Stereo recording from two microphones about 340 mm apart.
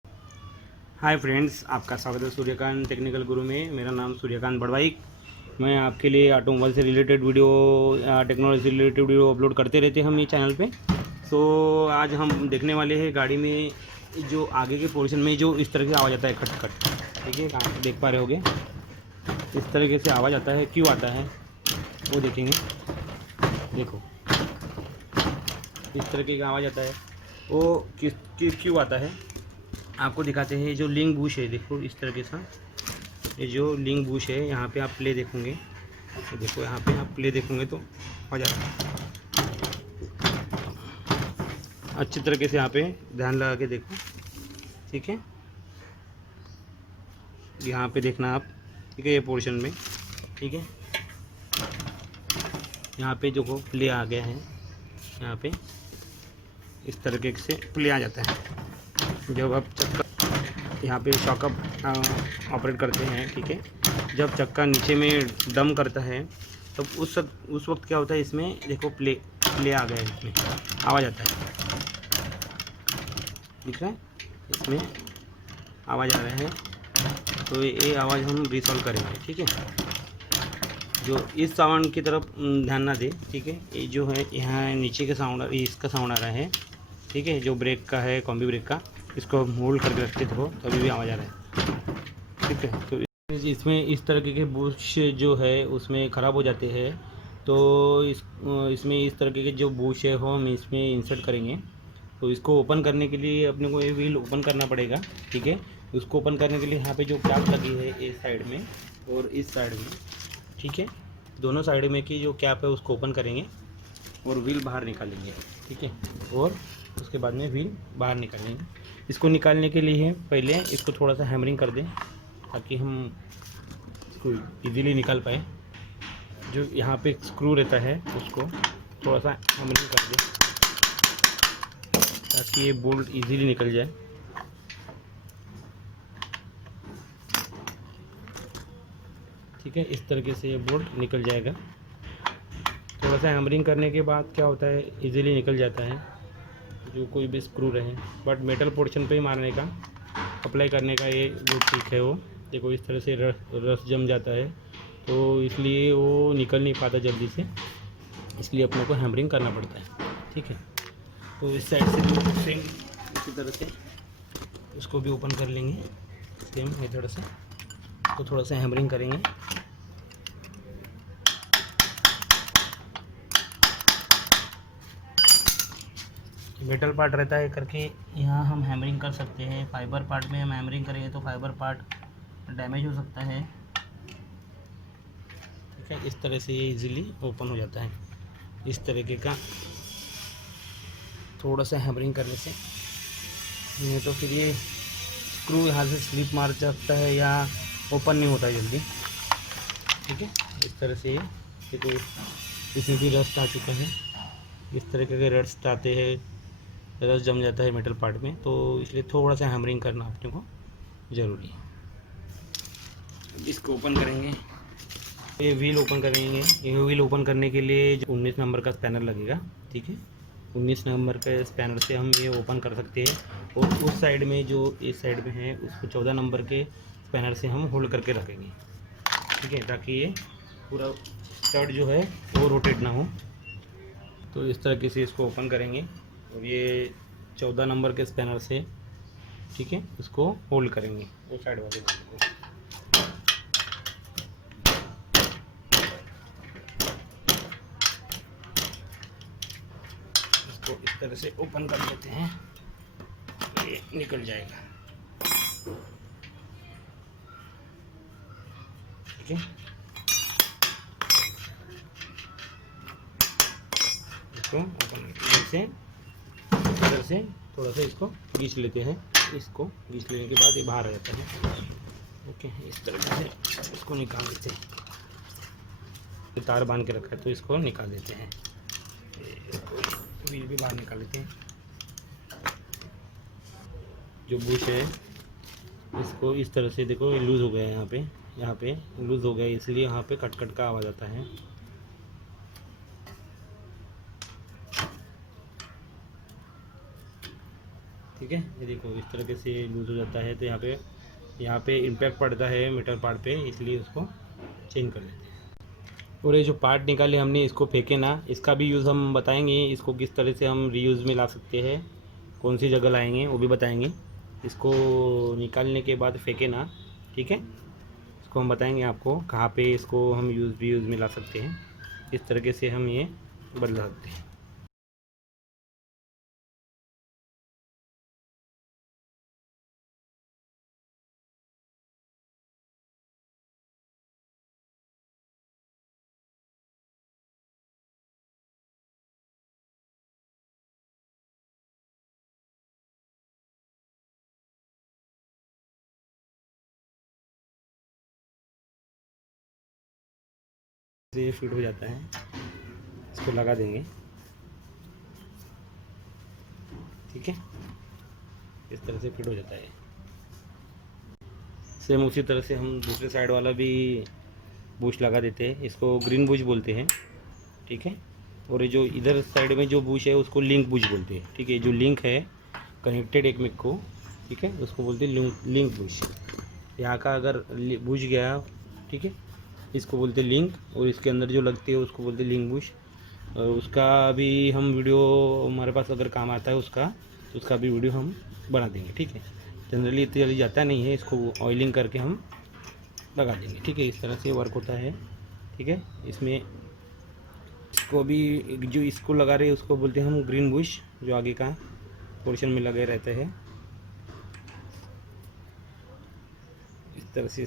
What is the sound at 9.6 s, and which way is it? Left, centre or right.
Speech, centre.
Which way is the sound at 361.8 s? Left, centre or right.
Centre.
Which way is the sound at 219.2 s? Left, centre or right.
Right.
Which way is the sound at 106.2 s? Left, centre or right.
Centre.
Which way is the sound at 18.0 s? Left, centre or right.
Centre.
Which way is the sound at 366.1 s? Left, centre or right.
Right.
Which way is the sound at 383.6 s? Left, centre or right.
Centre.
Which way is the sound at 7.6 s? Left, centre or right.
Right.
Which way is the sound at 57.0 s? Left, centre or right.
Centre.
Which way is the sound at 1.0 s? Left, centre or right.
Centre.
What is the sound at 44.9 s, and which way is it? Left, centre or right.
Speech, centre.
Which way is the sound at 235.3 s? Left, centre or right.
Right.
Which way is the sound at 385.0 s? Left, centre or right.
Right.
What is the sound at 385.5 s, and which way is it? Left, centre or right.
Mantra, centre.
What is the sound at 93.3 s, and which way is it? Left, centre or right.
Speech, centre.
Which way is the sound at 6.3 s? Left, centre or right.
Right.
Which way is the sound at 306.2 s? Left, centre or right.
Centre.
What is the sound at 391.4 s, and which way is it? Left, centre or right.
Speech, centre.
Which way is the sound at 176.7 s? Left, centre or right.
Centre.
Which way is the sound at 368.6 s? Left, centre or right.
Right.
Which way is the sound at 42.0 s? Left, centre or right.
Centre.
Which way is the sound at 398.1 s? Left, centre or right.
Right.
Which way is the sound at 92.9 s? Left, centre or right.
Centre.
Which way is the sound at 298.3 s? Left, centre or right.
Right.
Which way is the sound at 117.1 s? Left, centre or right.
Centre.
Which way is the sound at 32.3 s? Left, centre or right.
Centre.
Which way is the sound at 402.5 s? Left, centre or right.
Right.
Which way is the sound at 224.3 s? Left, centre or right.
Right.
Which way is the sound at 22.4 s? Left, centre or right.
Centre.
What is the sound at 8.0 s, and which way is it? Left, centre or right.
Speech, right.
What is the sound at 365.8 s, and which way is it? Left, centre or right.
Speech, right.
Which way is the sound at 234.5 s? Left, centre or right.
Centre.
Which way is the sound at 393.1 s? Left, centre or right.
Centre.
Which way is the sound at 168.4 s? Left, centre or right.
Centre.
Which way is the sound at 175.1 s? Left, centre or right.
Centre.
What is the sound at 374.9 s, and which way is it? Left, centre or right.
Speech, centre.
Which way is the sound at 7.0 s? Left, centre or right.
Right.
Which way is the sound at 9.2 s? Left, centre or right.
Right.